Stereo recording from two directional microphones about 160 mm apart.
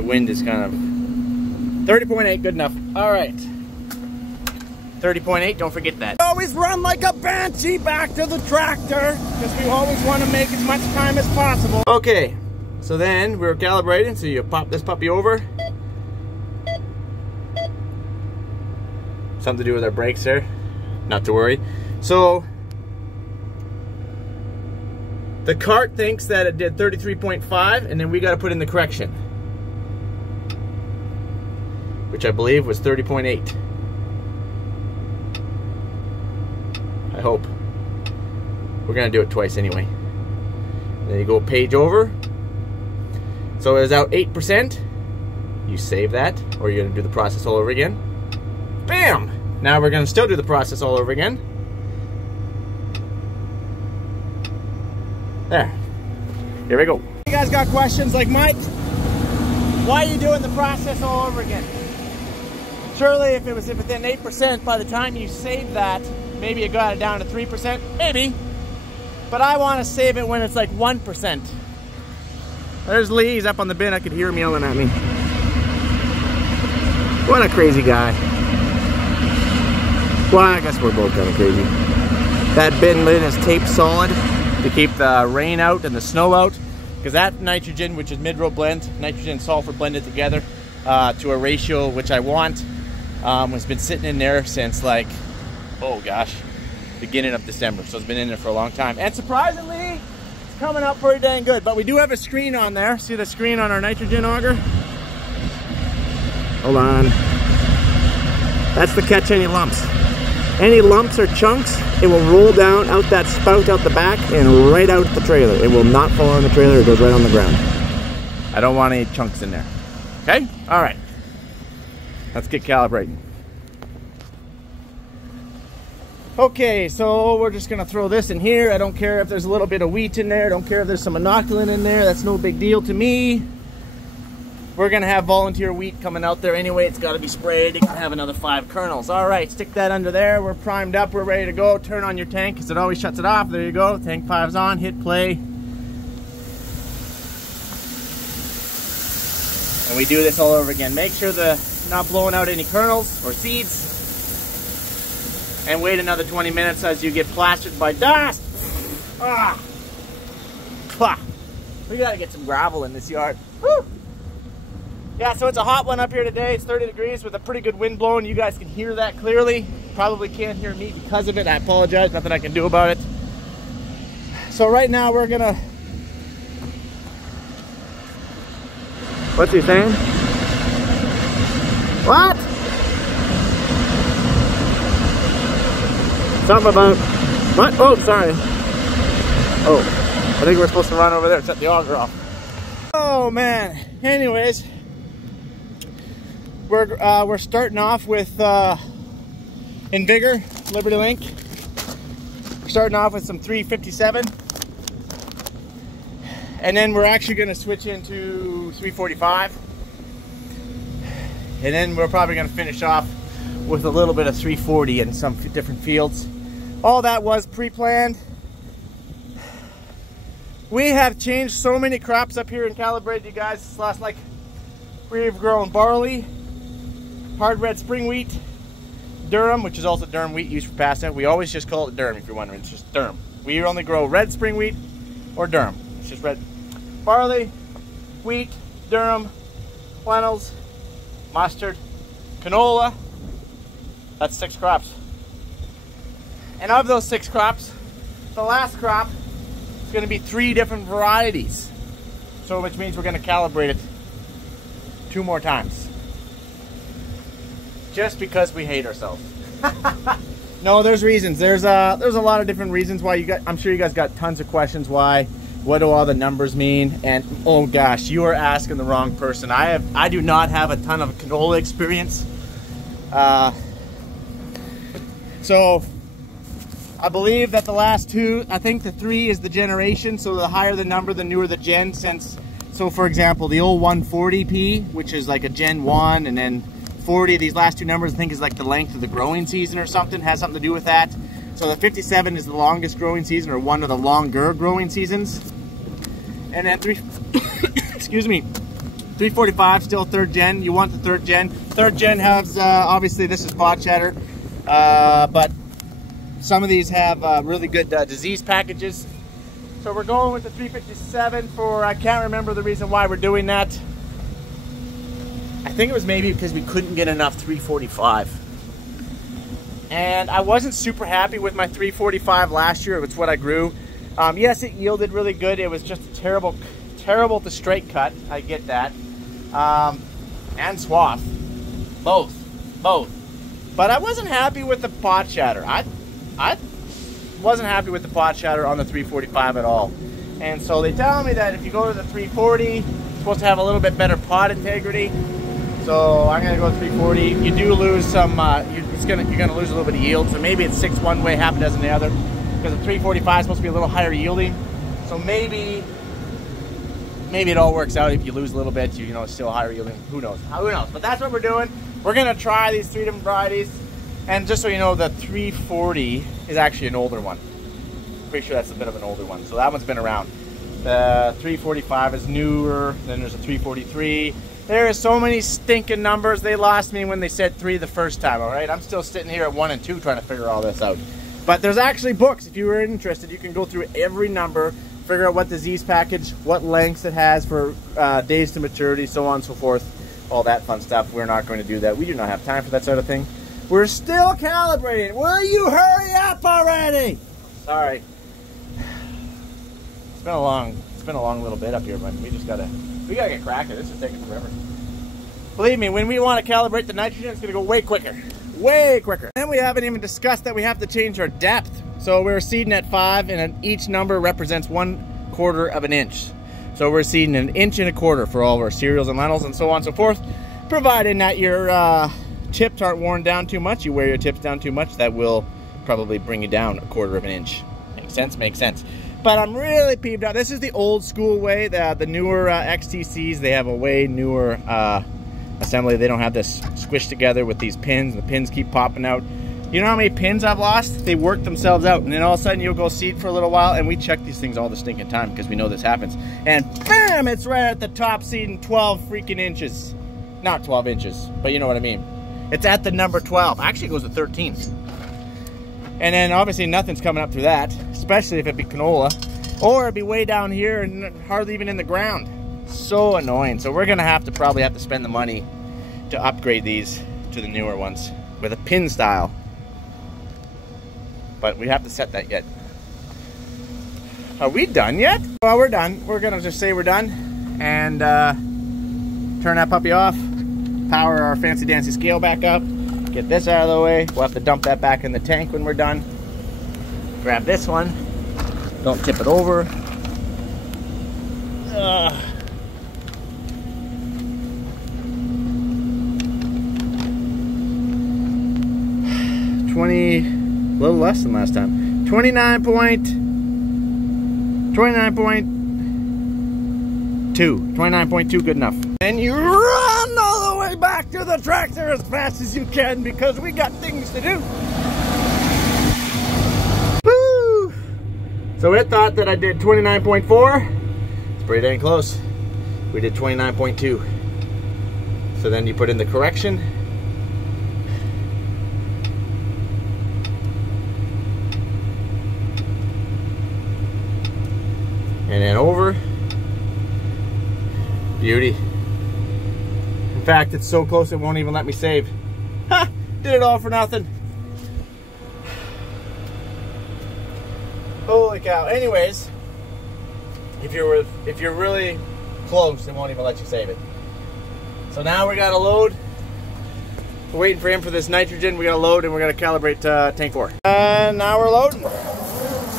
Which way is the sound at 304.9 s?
35° left (ahead or behind).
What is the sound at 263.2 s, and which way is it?
Speech, 15° left (ahead or behind).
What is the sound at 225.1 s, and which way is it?
Speech, 10° left (ahead or behind).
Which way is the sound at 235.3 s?
5° left (ahead or behind).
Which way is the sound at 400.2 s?
5° left (ahead or behind).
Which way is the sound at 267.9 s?
Centre (ahead or behind).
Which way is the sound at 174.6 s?
25° left (ahead or behind).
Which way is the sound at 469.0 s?
15° left (ahead or behind).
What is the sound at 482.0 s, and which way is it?
Speech, 50° left (ahead or behind).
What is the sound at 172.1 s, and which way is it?
Speech, 5° right (ahead or behind).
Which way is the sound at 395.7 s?
65° left (ahead or behind).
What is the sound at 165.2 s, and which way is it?
Speech, 10° left (ahead or behind).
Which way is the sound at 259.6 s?
10° right (ahead or behind).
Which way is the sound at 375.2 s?
Centre (ahead or behind).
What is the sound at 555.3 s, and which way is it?
Speech, 5° left (ahead or behind).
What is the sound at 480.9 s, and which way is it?
Speech, 20° left (ahead or behind).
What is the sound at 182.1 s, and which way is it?
Speech, 20° left (ahead or behind).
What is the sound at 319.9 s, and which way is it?
Speech, 10° left (ahead or behind).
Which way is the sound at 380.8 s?
25° right (ahead or behind).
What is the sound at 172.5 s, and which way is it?
Speech, 5° left (ahead or behind).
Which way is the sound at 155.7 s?
5° left (ahead or behind).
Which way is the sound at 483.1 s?
30° left (ahead or behind).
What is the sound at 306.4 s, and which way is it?
Speech, 35° left (ahead or behind).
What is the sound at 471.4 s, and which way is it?
Speech, 15° left (ahead or behind).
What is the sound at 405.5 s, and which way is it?
Speech, 5° left (ahead or behind).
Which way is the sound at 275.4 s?
90° left.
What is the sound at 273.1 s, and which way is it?
Speech, 20° right (ahead or behind).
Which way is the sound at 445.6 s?
25° left (ahead or behind).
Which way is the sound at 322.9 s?
5° left (ahead or behind).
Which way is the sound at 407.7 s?
20° left (ahead or behind).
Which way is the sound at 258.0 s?
5° right (ahead or behind).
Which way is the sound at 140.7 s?
5° left (ahead or behind).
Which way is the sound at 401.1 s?
10° right (ahead or behind).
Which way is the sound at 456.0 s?
10° left (ahead or behind).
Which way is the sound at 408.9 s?
15° left (ahead or behind).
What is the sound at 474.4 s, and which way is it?
Speech, 15° left (ahead or behind).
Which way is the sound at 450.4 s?
25° left (ahead or behind).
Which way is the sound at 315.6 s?
10° right (ahead or behind).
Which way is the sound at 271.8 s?
10° right (ahead or behind).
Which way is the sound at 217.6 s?
25° left (ahead or behind).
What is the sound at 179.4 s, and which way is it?
Speech, 5° left (ahead or behind).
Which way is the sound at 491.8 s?
50° left (ahead or behind).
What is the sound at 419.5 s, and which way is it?
Speech, 25° left (ahead or behind).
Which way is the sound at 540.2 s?
10° left (ahead or behind).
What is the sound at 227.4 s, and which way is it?
Speech, 10° left (ahead or behind).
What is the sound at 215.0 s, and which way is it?
Speech, 20° left (ahead or behind).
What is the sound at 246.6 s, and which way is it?
Speech, centre (ahead or behind).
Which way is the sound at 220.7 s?
5° left (ahead or behind).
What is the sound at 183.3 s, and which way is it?
Vehicle, 5° left (ahead or behind).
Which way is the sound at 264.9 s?
30° left (ahead or behind).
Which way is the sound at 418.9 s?
5° left (ahead or behind).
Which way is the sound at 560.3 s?
Centre (ahead or behind).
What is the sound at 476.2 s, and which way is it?
Speech, 30° left (ahead or behind).